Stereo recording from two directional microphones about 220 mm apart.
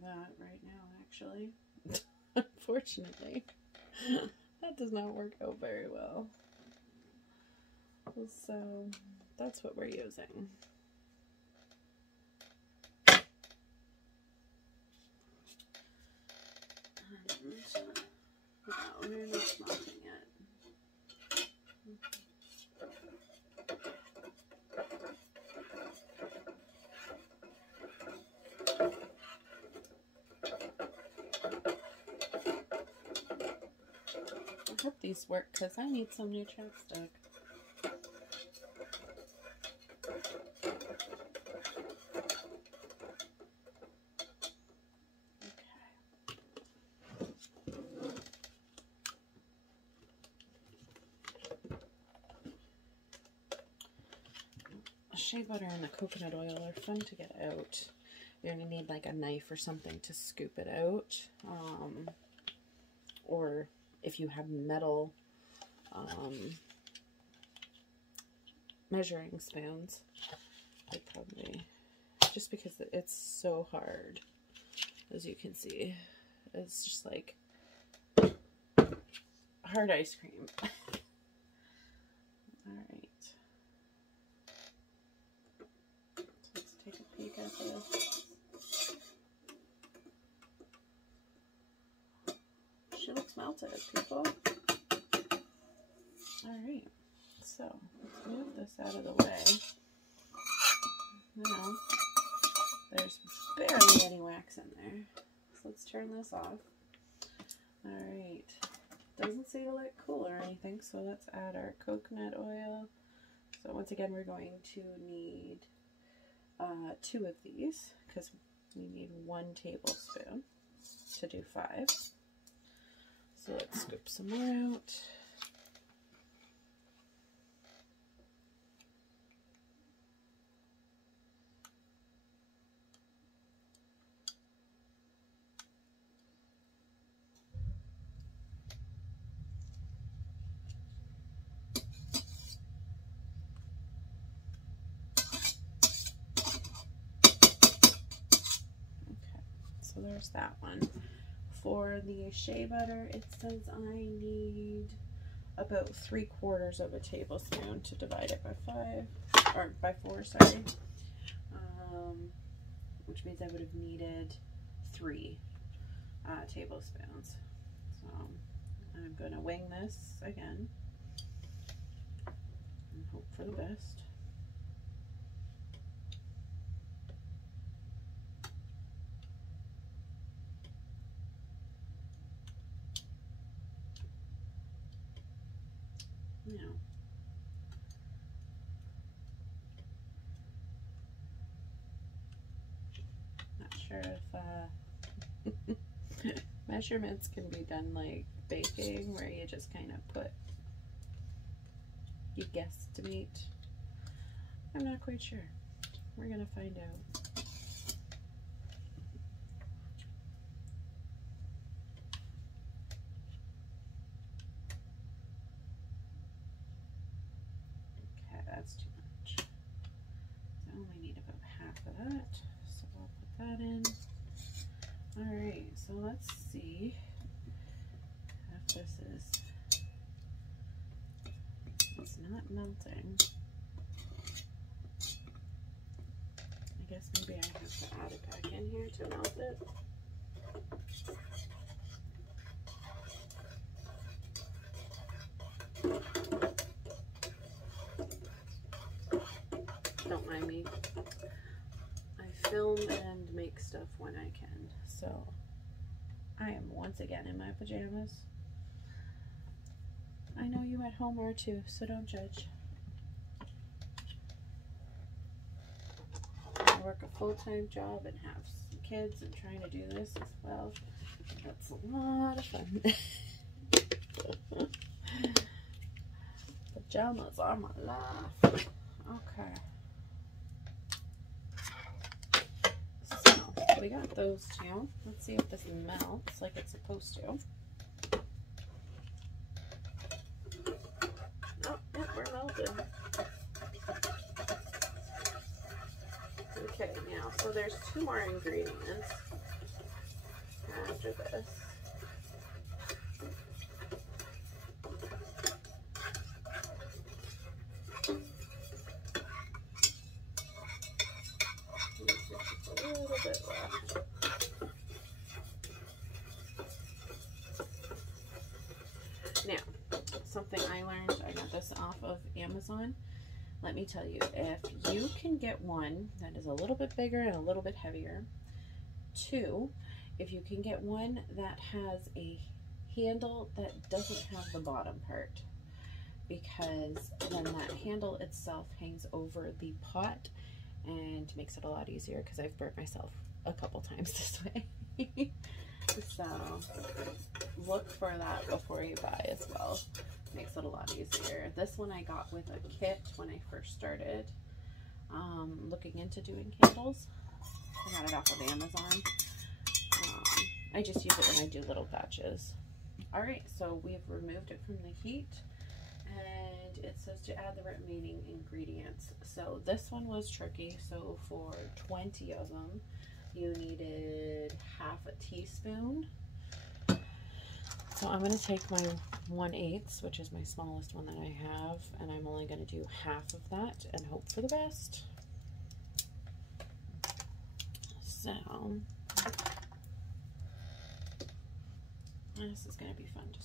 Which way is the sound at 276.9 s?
30° left (ahead or behind).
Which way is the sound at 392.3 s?
30° left (ahead or behind).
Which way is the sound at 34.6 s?
30° left (ahead or behind).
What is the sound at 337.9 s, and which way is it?
A woman's voice, 25° left (ahead or behind).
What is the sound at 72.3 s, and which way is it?
Speech, 40° left (ahead or behind).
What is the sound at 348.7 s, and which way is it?
Speech, 30° left (ahead or behind).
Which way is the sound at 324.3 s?
30° left (ahead or behind).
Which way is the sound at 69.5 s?
35° left (ahead or behind).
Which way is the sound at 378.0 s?
25° left (ahead or behind).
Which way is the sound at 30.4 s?
10° left (ahead or behind).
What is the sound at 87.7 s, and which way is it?
Cutlery, 10° left (ahead or behind).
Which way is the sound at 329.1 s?
30° left (ahead or behind).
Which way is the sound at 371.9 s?
30° left (ahead or behind).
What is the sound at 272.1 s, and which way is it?
Speech, 40° left (ahead or behind).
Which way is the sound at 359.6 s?
15° left (ahead or behind).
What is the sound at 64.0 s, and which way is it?
Speech, 40° left (ahead or behind).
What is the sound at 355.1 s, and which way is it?
Speech, 30° left (ahead or behind).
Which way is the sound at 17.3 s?
10° left (ahead or behind).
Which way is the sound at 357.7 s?
15° left (ahead or behind).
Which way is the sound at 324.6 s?
10° left (ahead or behind).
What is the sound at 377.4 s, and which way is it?
Coin, 30° left (ahead or behind).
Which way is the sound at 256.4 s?
35° left (ahead or behind).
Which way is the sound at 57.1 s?
40° left (ahead or behind).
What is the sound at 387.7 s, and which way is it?
Computer keyboard, 30° left (ahead or behind).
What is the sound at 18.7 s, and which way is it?
Speech, 10° left (ahead or behind).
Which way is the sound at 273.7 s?
20° left (ahead or behind).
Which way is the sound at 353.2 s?
20° left (ahead or behind).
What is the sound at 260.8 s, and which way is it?
Speech, 35° left (ahead or behind).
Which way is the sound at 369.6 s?
30° left (ahead or behind).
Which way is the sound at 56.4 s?
25° left (ahead or behind).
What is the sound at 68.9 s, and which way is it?
Speech, 35° left (ahead or behind).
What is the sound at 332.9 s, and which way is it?
Speech, 30° left (ahead or behind).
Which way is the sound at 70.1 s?
20° left (ahead or behind).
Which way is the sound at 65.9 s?
25° left (ahead or behind).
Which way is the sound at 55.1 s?
30° left (ahead or behind).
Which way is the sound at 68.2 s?
40° left (ahead or behind).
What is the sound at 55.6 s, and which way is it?
Speech, 35° left (ahead or behind).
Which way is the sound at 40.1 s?
10° left (ahead or behind).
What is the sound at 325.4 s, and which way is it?
Speech, 25° left (ahead or behind).